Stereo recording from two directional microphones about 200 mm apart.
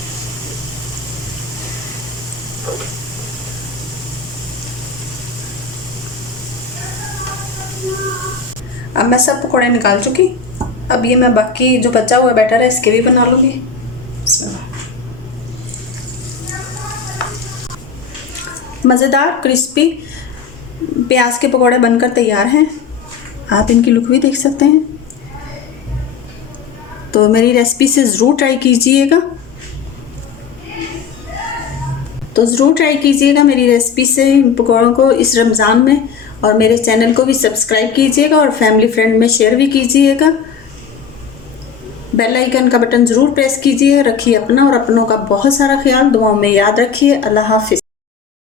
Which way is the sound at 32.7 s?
55° left (ahead or behind).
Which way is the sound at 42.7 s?
50° left (ahead or behind).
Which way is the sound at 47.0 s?
50° left (ahead or behind).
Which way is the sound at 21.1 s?
60° left (ahead or behind).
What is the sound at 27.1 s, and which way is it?
A woman's voice, 50° left (ahead or behind).